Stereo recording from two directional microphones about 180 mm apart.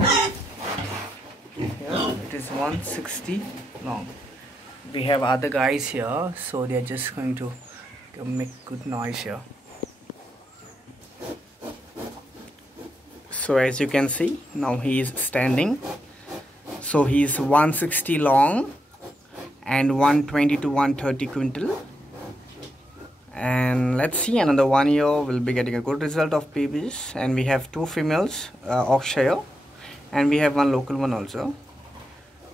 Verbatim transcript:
Here it is one sixty long. We have other guys here, so they are just going to make good noise here. So as you can see, now he is standing. So he is one sixty long and one twenty to one thirty quintal. And let's see, another one year we'll be getting a good result of babies. And we have two females, uh, Yorkshire, and we have one local one also.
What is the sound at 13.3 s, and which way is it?
Speech, 5° left (ahead or behind).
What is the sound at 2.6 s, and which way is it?
Speech, 5° left (ahead or behind).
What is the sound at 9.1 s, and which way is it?
Speech, 5° right (ahead or behind).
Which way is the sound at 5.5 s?
Centre (ahead or behind).